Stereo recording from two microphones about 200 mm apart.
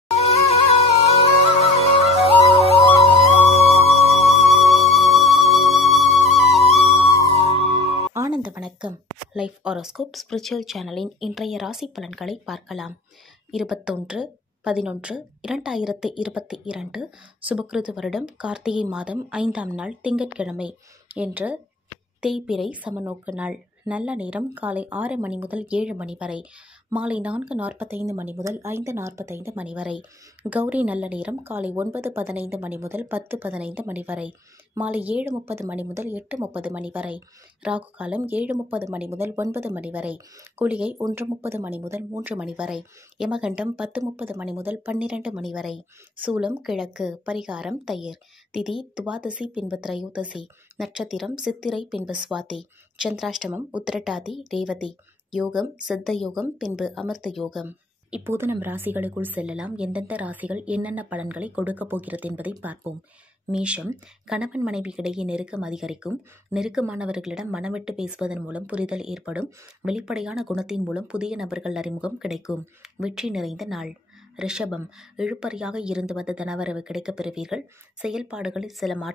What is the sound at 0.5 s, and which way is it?
Music, 30° left (ahead or behind).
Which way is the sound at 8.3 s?
5° right (ahead or behind).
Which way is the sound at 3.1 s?
30° right (ahead or behind).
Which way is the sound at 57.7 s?
10° right (ahead or behind).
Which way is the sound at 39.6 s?
10° right (ahead or behind).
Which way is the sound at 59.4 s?
5° right (ahead or behind).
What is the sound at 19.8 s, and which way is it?
Speech, 5° right (ahead or behind).